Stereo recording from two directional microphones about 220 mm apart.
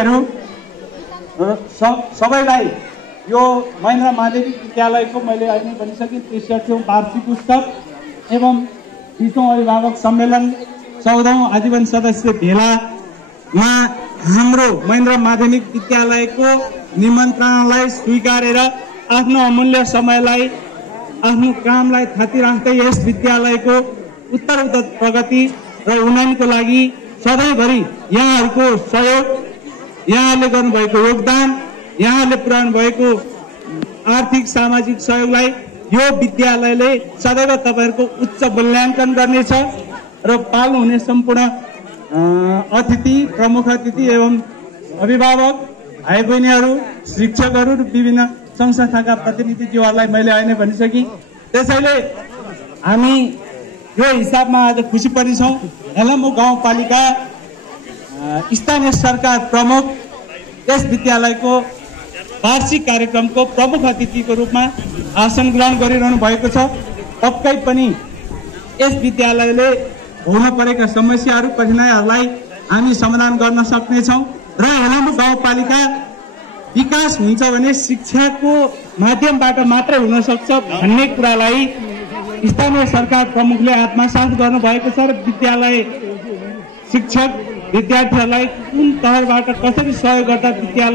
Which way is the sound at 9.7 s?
15° left (ahead or behind).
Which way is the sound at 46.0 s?
55° right (ahead or behind).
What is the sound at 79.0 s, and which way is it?
A man's voice, 35° right (ahead or behind).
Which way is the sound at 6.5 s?
20° left (ahead or behind).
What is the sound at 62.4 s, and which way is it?
A man's voice, 30° right (ahead or behind).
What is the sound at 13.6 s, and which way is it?
A man's voice, 55° right (ahead or behind).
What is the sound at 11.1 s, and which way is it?
A man's voice, 25° right (ahead or behind).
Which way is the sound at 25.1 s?
50° right (ahead or behind).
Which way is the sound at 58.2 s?
25° right (ahead or behind).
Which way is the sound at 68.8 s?
25° right (ahead or behind).